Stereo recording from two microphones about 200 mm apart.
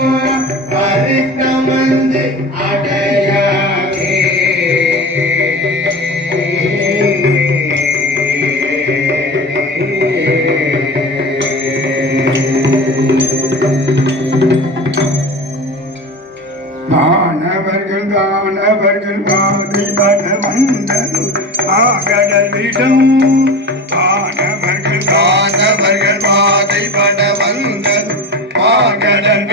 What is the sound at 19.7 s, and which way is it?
Music, 50° right (ahead or behind).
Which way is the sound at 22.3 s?
60° right (ahead or behind).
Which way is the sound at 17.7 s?
65° right (ahead or behind).